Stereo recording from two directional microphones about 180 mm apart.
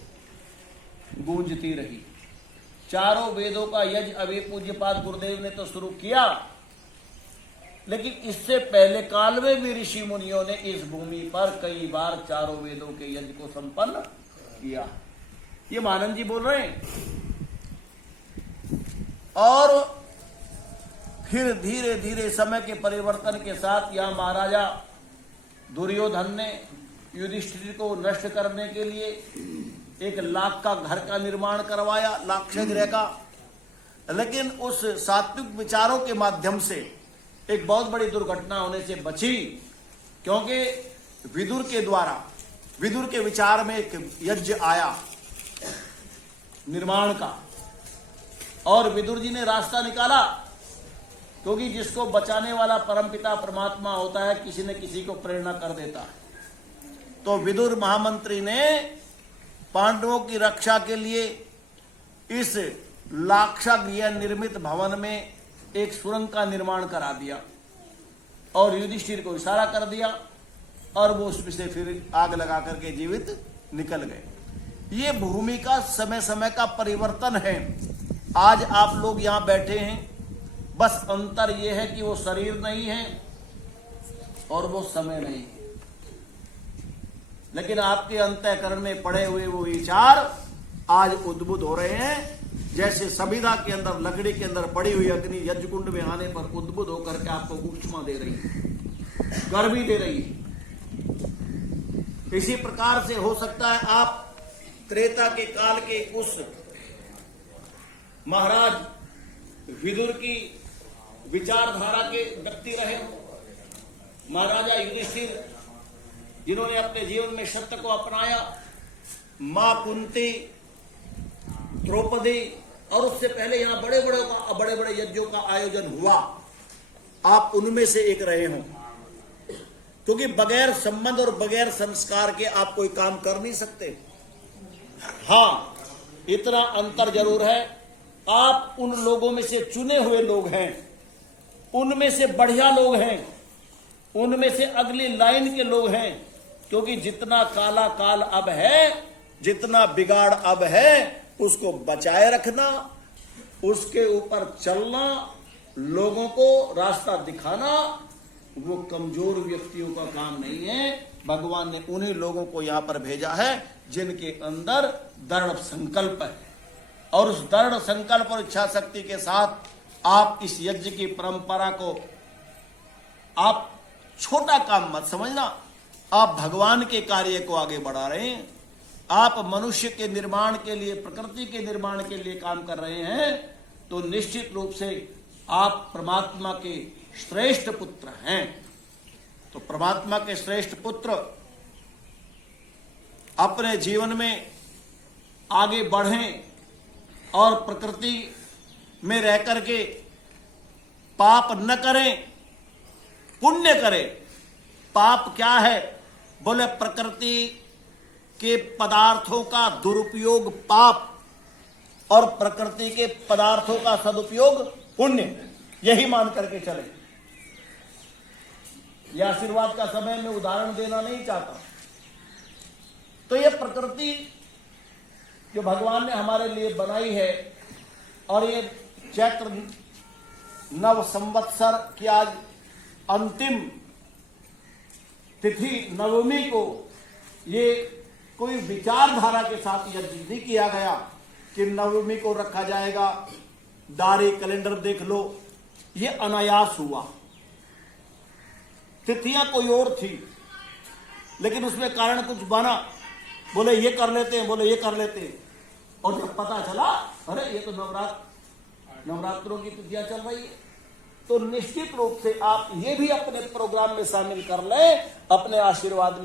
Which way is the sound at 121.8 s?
55° left (ahead or behind).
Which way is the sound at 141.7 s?
40° left (ahead or behind).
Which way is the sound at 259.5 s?
10° left (ahead or behind).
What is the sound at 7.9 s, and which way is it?
A woman's voice, 30° left (ahead or behind).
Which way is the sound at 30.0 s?
5° left (ahead or behind).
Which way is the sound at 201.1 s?
5° left (ahead or behind).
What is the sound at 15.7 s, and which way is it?
A man's voice, 10° left (ahead or behind).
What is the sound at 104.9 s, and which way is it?
A man's voice, 65° left (ahead or behind).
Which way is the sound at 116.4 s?
45° left (ahead or behind).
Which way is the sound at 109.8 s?
50° left (ahead or behind).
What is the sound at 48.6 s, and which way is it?
A man's voice, centre (ahead or behind).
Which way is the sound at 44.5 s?
Centre (ahead or behind).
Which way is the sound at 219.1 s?
10° left (ahead or behind).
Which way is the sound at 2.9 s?
25° left (ahead or behind).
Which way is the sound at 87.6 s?
5° left (ahead or behind).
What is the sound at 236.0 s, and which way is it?
A man's voice, 10° left (ahead or behind).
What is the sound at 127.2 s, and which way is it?
A man's voice, 60° left (ahead or behind).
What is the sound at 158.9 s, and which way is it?
A man's voice, 55° left (ahead or behind).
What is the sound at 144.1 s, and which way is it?
A man's voice, 45° left (ahead or behind).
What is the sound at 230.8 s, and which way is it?
A man's voice, 10° left (ahead or behind).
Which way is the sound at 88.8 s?
10° left (ahead or behind).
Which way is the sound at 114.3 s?
45° left (ahead or behind).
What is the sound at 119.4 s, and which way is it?
A man's voice, 50° left (ahead or behind).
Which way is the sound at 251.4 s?
10° left (ahead or behind).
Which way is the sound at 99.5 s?
5° left (ahead or behind).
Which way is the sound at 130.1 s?
55° left (ahead or behind).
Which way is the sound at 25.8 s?
Centre (ahead or behind).